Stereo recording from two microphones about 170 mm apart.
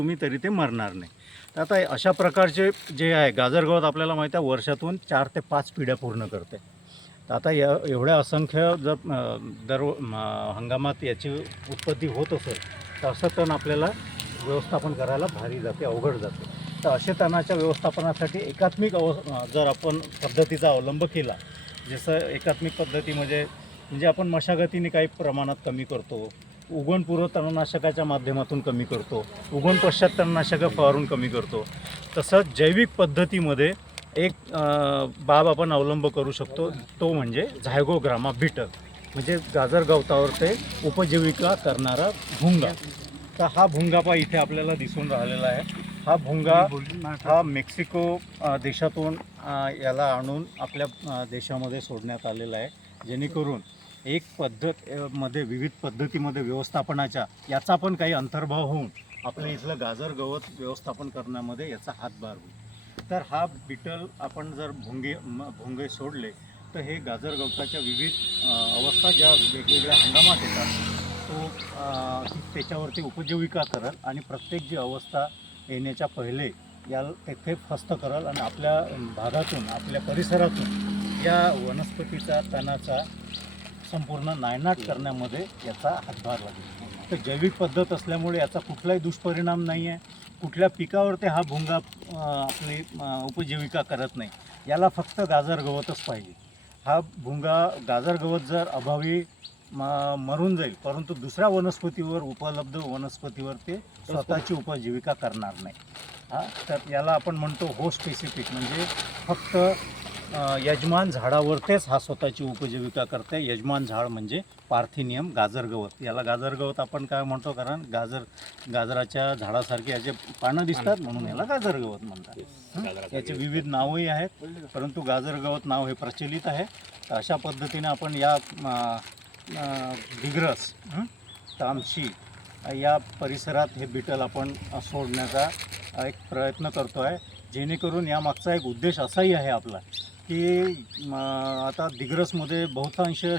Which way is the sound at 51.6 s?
25° right (ahead or behind).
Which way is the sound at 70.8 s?
35° right (ahead or behind).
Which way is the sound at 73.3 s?
20° right (ahead or behind).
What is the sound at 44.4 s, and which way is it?
Speech, 65° right (ahead or behind).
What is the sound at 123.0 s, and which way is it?
Speech, 25° right (ahead or behind).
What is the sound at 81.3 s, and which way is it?
Speech, 85° right.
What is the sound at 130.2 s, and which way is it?
Speech, 15° right (ahead or behind).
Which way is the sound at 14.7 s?
10° left (ahead or behind).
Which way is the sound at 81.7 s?
75° right (ahead or behind).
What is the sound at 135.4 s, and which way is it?
Speech, 70° right (ahead or behind).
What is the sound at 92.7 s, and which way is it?
Speech, 20° left (ahead or behind).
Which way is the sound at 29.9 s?
5° left (ahead or behind).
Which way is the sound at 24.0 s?
55° left (ahead or behind).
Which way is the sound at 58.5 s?
30° right (ahead or behind).